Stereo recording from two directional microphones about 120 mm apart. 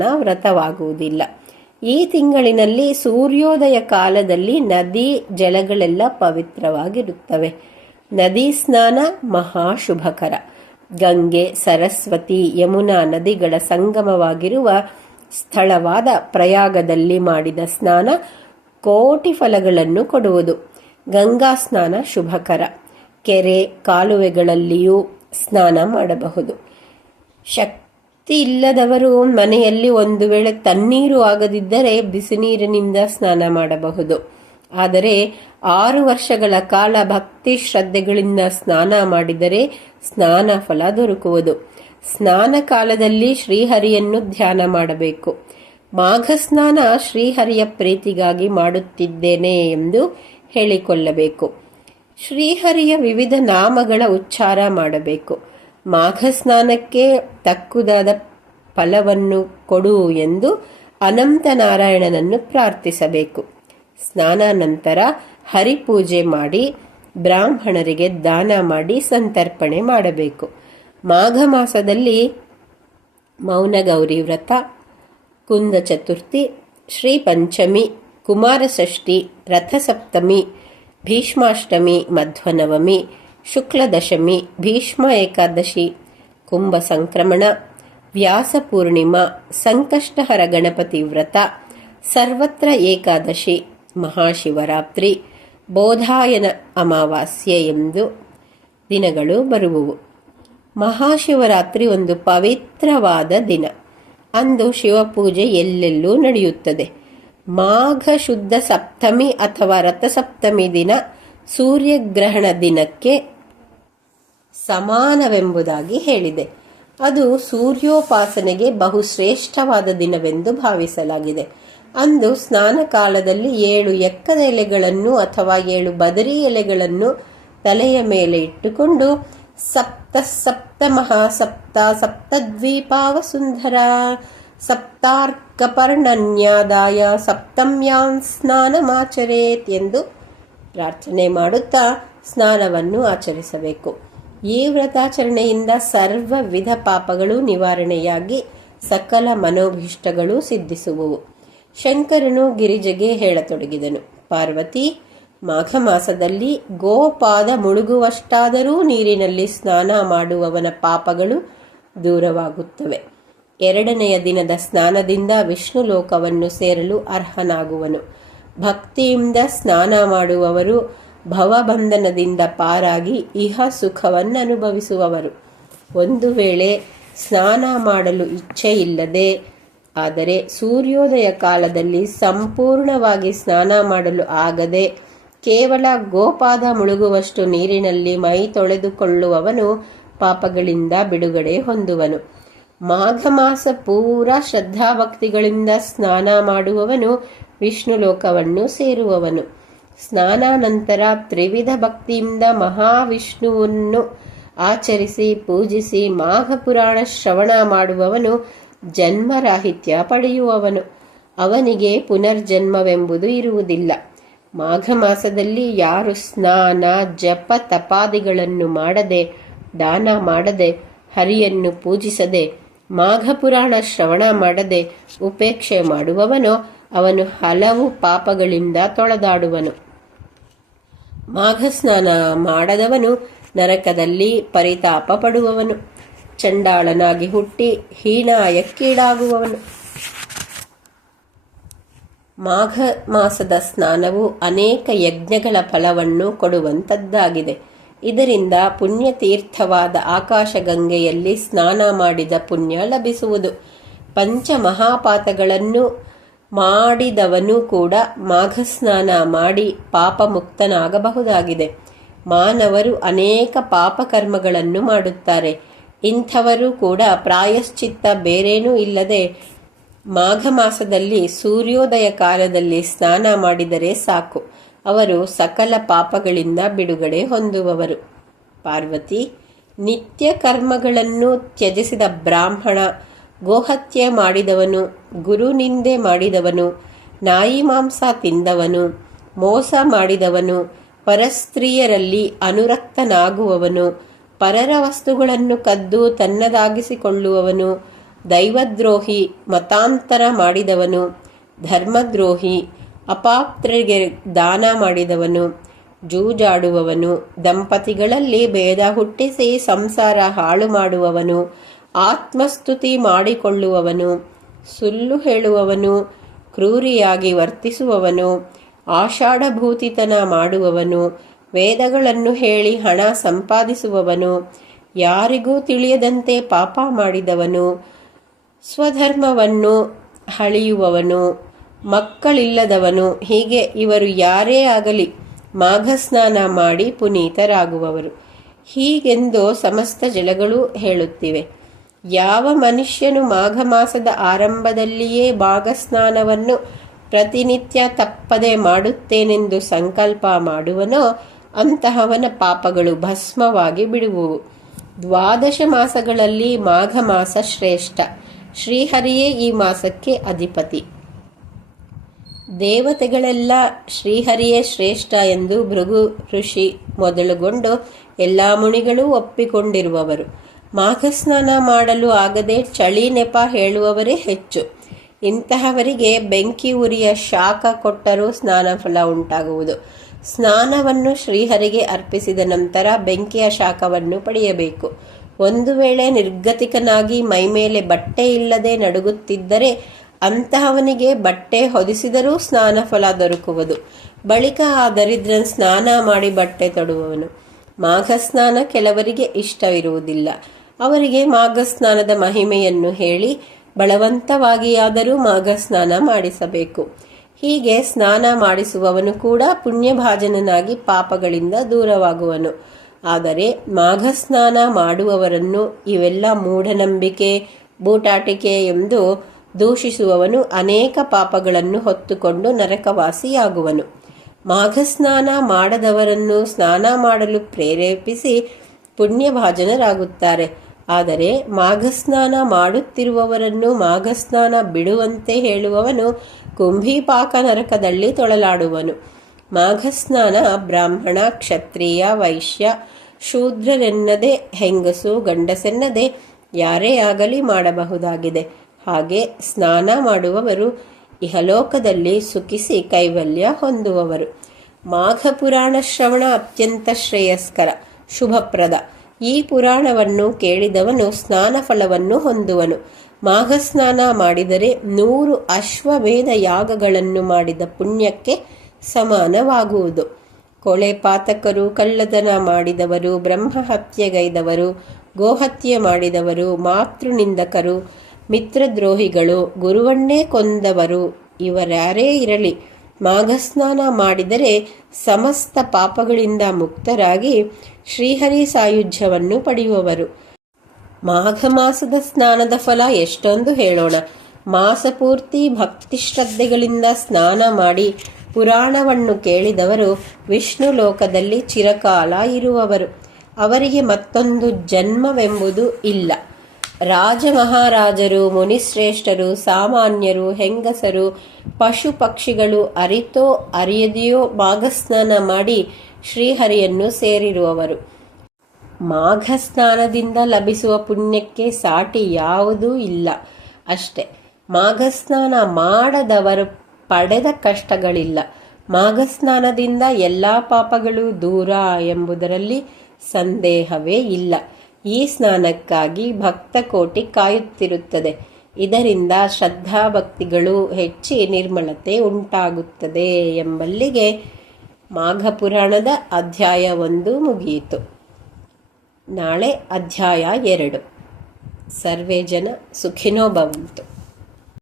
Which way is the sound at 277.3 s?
40° right (ahead or behind).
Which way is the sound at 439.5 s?
45° right (ahead or behind).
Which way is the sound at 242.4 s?
35° right (ahead or behind).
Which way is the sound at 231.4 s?
40° right (ahead or behind).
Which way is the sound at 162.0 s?
45° right (ahead or behind).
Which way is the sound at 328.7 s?
45° right (ahead or behind).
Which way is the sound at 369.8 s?
45° right (ahead or behind).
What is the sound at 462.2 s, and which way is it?
Speech, 45° right (ahead or behind).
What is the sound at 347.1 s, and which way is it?
A woman's voice, 45° right (ahead or behind).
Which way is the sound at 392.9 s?
40° right (ahead or behind).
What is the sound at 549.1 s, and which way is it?
A woman's voice, 45° right (ahead or behind).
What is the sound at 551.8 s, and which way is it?
A woman's voice, 40° right (ahead or behind).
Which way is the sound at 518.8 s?
40° right (ahead or behind).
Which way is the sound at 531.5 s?
40° right (ahead or behind).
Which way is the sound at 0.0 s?
40° right (ahead or behind).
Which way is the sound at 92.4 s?
40° right (ahead or behind).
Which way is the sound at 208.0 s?
40° right (ahead or behind).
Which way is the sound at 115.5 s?
40° right (ahead or behind).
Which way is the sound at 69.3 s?
45° right (ahead or behind).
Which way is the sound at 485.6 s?
45° right (ahead or behind).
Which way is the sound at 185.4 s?
40° right (ahead or behind).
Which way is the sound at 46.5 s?
40° right (ahead or behind).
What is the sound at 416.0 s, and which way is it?
A woman's voice, 40° right (ahead or behind).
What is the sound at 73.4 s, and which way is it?
Speech, 40° right (ahead or behind).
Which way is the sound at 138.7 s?
40° right (ahead or behind).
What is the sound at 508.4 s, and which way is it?
Speech, 40° right (ahead or behind).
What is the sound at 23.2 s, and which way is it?
A woman's voice, 40° right (ahead or behind).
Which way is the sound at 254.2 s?
35° right (ahead or behind).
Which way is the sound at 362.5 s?
45° right (ahead or behind).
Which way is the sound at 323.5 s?
40° right (ahead or behind).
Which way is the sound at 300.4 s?
40° right (ahead or behind).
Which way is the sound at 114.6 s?
40° right (ahead or behind).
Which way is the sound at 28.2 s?
40° right (ahead or behind).